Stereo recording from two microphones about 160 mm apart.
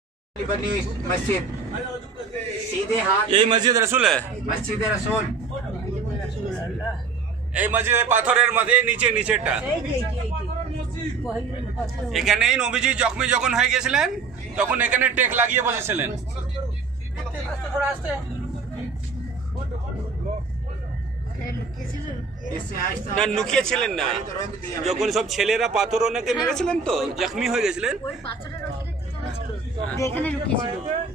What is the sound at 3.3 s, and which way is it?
A man's voice, 30° right (ahead or behind).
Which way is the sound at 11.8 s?
Centre (ahead or behind).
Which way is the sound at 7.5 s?
10° right (ahead or behind).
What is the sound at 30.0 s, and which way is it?
Speech, 15° left (ahead or behind).